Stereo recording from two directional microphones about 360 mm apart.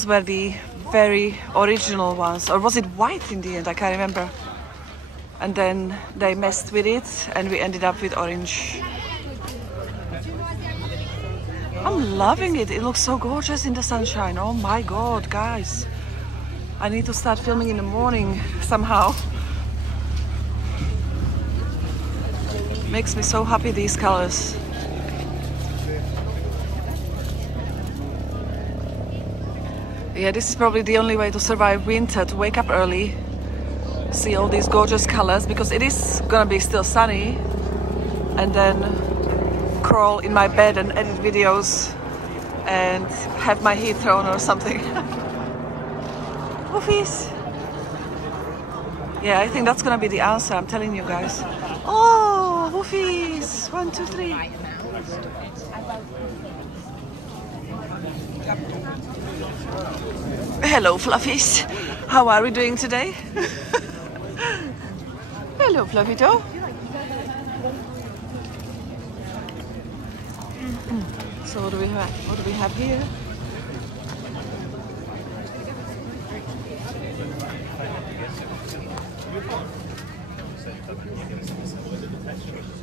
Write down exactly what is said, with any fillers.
Were the very original ones, or was it white in the end? I can't remember. And then they messed with it and we ended up with orange. I'm loving it. It looks so gorgeous in the sunshine. Oh my god, guys, I need to start filming in the morning somehow. Makes me so happy, these colors. Yeah, this is probably the only way to survive winter, to wake up early, see all these gorgeous colors, because it is gonna be still sunny, and then crawl in my bed and edit videos and have my heat thrown or something. Woofies! Yeah, I think that's gonna be the answer, I'm telling you guys. Oh, woofies! One, two, three. Hello, fluffies. How are we doing today? Hello, Fluffito. So what do we have? What do we have here?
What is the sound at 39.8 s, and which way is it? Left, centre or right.
Speech, centre.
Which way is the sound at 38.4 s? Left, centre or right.
Centre.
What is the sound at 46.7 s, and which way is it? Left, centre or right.
Speech, centre.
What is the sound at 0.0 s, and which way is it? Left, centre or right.
Speech, centre.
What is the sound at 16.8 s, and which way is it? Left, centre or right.
Speech, centre.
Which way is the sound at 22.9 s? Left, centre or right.
Centre.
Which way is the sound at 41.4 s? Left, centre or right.
Centre.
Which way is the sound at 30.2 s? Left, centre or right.
Centre.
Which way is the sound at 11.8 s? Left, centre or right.
Centre.